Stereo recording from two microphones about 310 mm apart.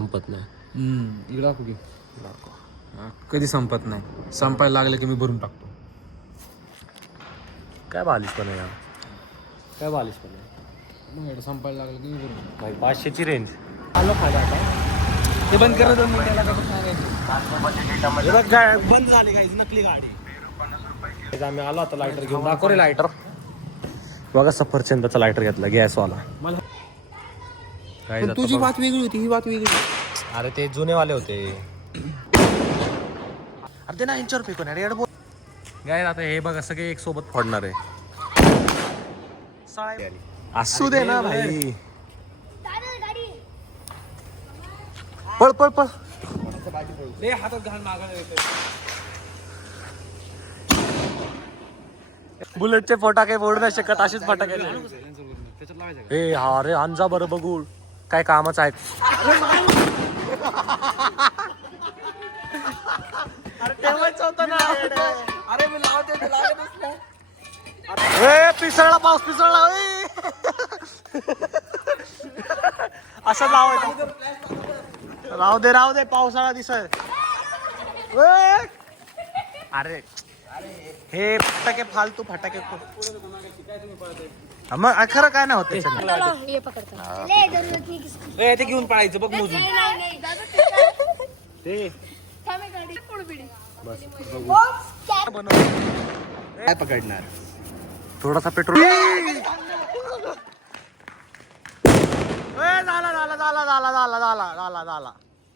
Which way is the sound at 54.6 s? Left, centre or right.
Right.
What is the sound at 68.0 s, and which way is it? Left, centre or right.
Vehicle, centre.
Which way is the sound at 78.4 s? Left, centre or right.
Centre.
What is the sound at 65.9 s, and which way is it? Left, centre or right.
Music, right.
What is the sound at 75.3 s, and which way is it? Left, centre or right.
Speech, centre.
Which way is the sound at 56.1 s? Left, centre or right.
Centre.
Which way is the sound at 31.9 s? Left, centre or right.
Right.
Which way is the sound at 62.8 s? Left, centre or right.
Centre.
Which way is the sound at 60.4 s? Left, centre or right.
Centre.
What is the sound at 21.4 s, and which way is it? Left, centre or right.
A man's voice, centre.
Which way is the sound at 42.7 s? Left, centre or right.
Right.